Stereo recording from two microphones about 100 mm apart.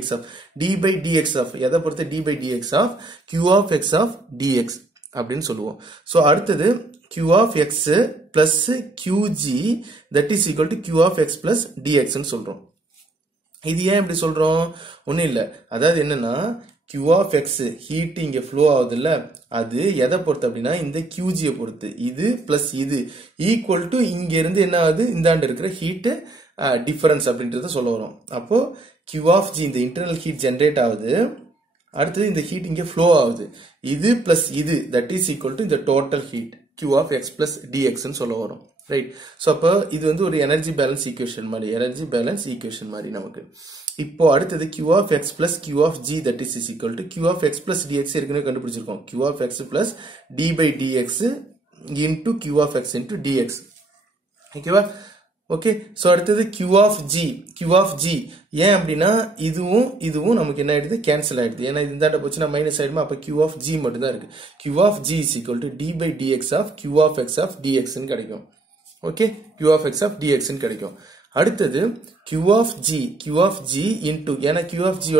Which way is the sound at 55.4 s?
50° right (ahead or behind).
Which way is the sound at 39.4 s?
60° right (ahead or behind).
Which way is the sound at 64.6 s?
75° right (ahead or behind).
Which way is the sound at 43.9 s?
55° right (ahead or behind).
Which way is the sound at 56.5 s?
70° right (ahead or behind).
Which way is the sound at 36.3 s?
40° right (ahead or behind).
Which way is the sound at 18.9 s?
65° right (ahead or behind).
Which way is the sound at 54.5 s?
35° right (ahead or behind).